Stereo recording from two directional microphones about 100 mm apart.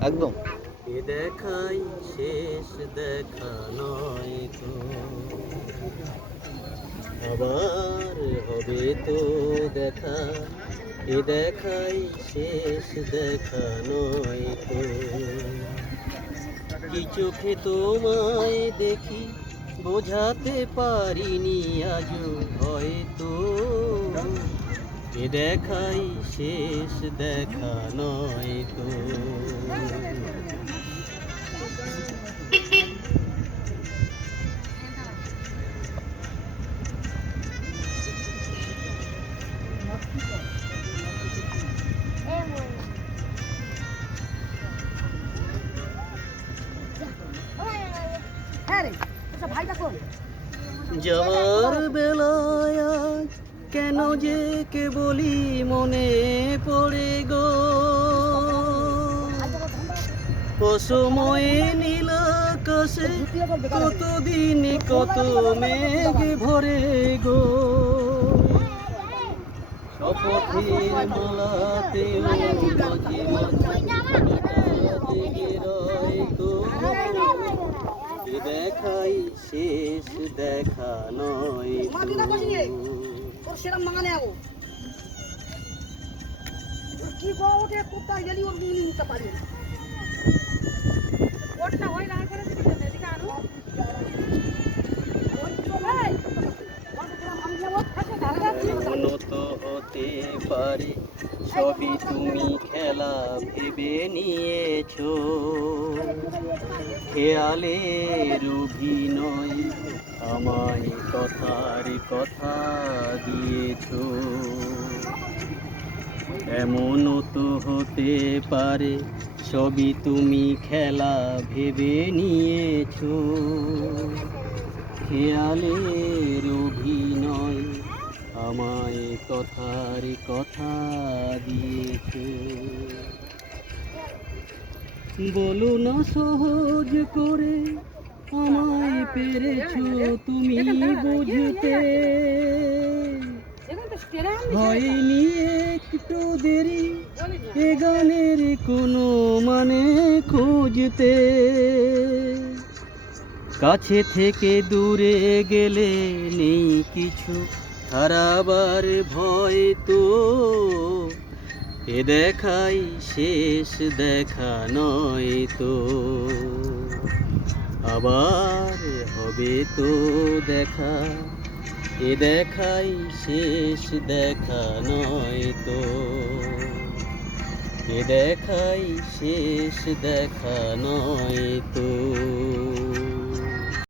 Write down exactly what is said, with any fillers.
একদম এ দেখাই শেষ দেখা নয় তো, আবার হবে তো দেখা, এ দেখাই শেষ দেখা নয় তো। কি চোখে তোমায় দেখি বোঝাতে পারিনি আজও হয়তো, এ দেখাই শেষ দেখা নয় তো। যাওয়ার বেলায় কেন যে কে বলি মনে পড়ে গো, অসময়ে নীল আকাশে কতদিন কত মেঘ ভরে গো। শপথের মালাতে মাঝে মাঝে রয় তো, এ দেখাই শেষ দেখা নয় উন্নত হতে পারে সবই তুমি খেলা ভেবে নিয়েছো, খেয়ালের অভিনয় আমায় কথার কথা দিয়েছো। এমনও তো হতে পারে সবই তুমি খেলা ভেবে নিয়েছো, খেয়ালের অভিনয় আমায় কথার কথা দিয়েছো। বলো না সহজ করে আমায় পেরেছো তুমি বুঝতে, হয়নি একটু দেরি এ গানের কোনো মানে খুঁজতে। কাছে থেকে দূরে গেলে নেই কিছু হারাবার ভয় তো, এ দেখাই শেষ দেখা নয় তো, আবার হবে তো দেখা, এ দেখাই শেষ দেখা নয় তো, এ দেখাই শেষ দেখা নয় তো।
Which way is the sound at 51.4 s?
5° left (ahead or behind).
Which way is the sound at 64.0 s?
5° left (ahead or behind).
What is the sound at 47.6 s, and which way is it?
Music, 20° right (ahead or behind).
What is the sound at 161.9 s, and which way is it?
Speech, 5° left (ahead or behind).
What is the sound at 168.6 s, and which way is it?
Speech, 35° right (ahead or behind).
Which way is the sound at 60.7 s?
5° left (ahead or behind).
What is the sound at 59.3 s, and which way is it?
Music, 30° right (ahead or behind).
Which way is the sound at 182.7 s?
5° right (ahead or behind).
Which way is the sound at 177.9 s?
90° left.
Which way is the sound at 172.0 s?
45° left (ahead or behind).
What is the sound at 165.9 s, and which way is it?
Music, 45° right (ahead or behind).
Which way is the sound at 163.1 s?
10° left (ahead or behind).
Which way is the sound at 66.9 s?
15° right (ahead or behind).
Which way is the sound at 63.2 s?
25° right (ahead or behind).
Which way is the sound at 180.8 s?
70° left (ahead or behind).